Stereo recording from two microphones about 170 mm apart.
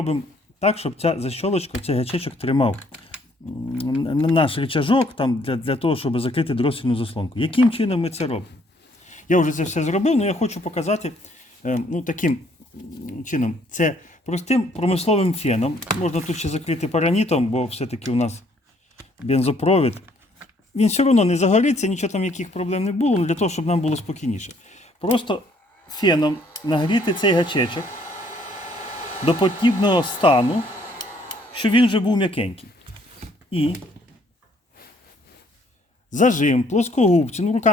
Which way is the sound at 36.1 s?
50° left (ahead or behind).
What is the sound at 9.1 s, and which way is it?
Speech, 50° left (ahead or behind).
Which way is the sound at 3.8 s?
25° left (ahead or behind).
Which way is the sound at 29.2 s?
35° left (ahead or behind).